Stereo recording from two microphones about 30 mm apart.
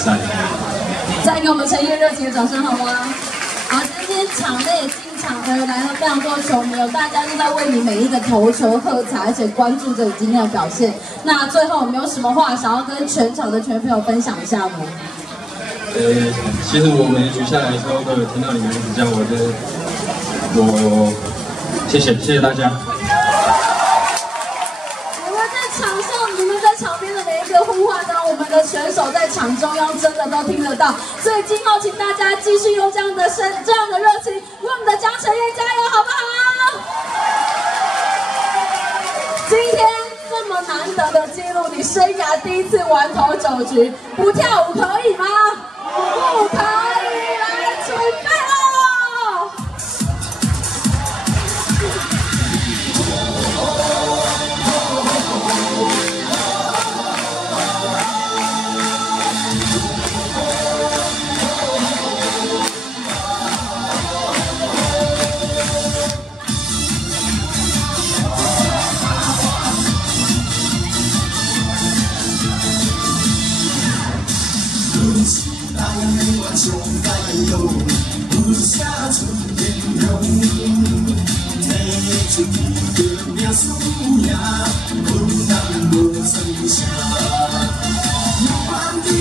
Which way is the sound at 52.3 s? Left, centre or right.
Centre.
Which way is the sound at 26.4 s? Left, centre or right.
Centre.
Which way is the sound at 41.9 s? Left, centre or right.
Centre.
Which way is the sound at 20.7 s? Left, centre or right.
Centre.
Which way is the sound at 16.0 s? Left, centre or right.
Centre.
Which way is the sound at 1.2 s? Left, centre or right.
Centre.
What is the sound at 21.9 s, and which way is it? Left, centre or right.
Speech, centre.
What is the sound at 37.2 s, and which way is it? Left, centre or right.
Run, centre.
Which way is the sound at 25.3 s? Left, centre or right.
Centre.